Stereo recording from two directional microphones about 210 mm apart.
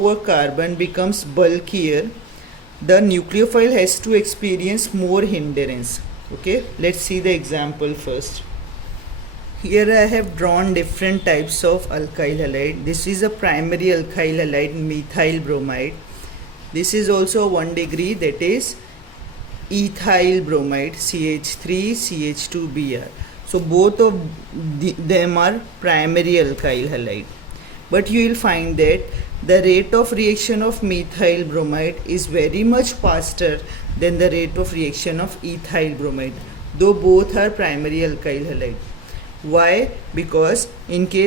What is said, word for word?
a carbon becomes bulkier, the nucleophile has to experience more hindrance. Okay, let's see the example first. Here I have drawn different types of alkyl halide. This is a primary alkyl halide, methyl bromide. This is also one degree, that is ethyl bromide, C H three C H two B r. So both of the, them are primary alkyl halide. But you will find that the rate of reaction of methyl bromide is very much faster than the rate of reaction of ethyl bromide, though both are primary alkyl halide. Why? Because in case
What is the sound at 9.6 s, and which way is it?
Speech, 50° right (ahead or behind).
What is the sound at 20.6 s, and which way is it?
Speech, 45° right (ahead or behind).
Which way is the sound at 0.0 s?
45° right (ahead or behind).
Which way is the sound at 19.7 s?
45° right (ahead or behind).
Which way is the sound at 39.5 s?
50° right (ahead or behind).